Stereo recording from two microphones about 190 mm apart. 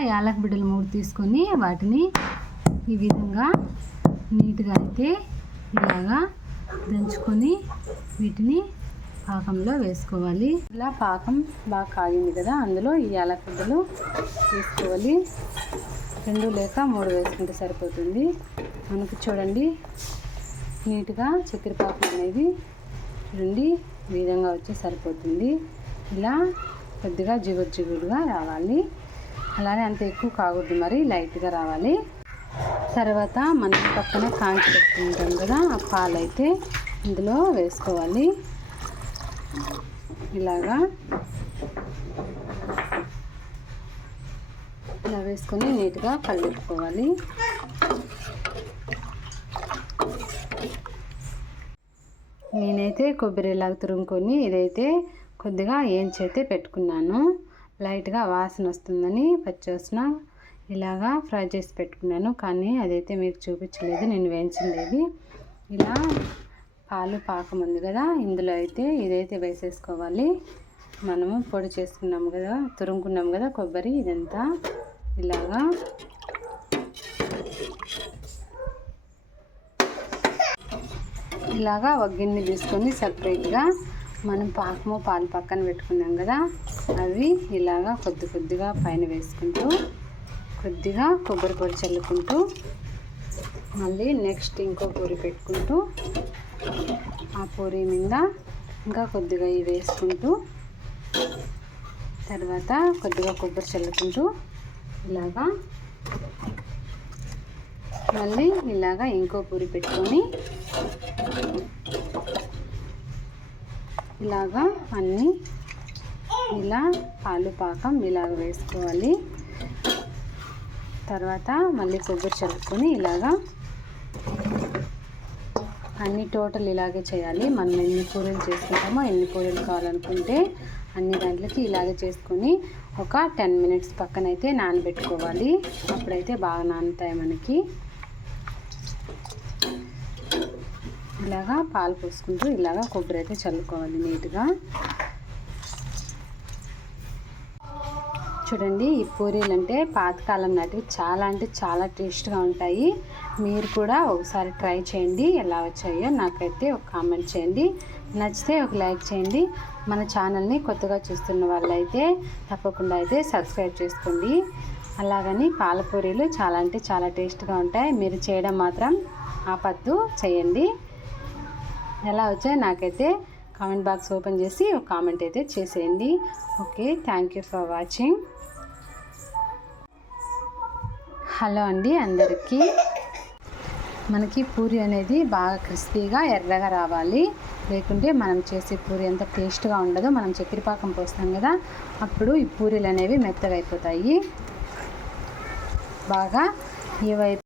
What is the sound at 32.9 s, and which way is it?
Speech, centre (ahead or behind).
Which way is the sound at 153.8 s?
10° right (ahead or behind).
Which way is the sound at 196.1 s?
10° left (ahead or behind).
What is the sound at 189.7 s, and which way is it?
A woman's voice, centre (ahead or behind).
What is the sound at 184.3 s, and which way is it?
A woman's voice, 5° left (ahead or behind).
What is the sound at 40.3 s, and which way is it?
Speech, centre (ahead or behind).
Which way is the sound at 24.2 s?
10° left (ahead or behind).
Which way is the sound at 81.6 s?
5° left (ahead or behind).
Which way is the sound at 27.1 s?
5° left (ahead or behind).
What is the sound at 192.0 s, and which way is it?
A woman's voice, 5° left (ahead or behind).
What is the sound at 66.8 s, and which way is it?
A woman's voice, 10° left (ahead or behind).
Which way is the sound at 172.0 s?
15° right (ahead or behind).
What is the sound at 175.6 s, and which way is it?
A woman's voice, 20° right (ahead or behind).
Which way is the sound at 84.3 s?
5° left (ahead or behind).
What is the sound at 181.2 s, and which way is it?
A woman's voice, centre (ahead or behind).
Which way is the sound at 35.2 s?
10° right (ahead or behind).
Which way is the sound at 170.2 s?
10° right (ahead or behind).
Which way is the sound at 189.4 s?
15° right (ahead or behind).